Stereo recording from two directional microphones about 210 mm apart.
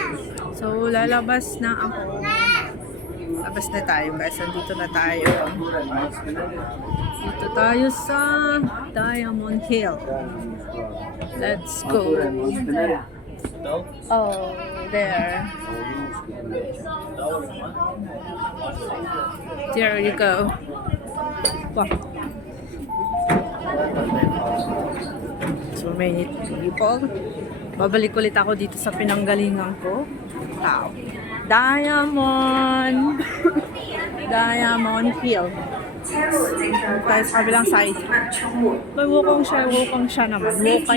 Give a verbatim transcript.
So, lalabas na ako. Labas na tayo guys. Dito na tayo. Dito tayo sa Diamond Hill. Let's go. Oh, there. There you go. Wow. So many people. Babalik ulit ako dito sa pinanggalingan ko. Wow. Diamond. Diamond Hill. Tayo sa kabilang side. May wukong siya, wukong siya naman. Wukay.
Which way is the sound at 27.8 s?
45° left (ahead or behind).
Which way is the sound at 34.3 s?
10° left (ahead or behind).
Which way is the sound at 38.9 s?
35° left (ahead or behind).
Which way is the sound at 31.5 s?
10° left (ahead or behind).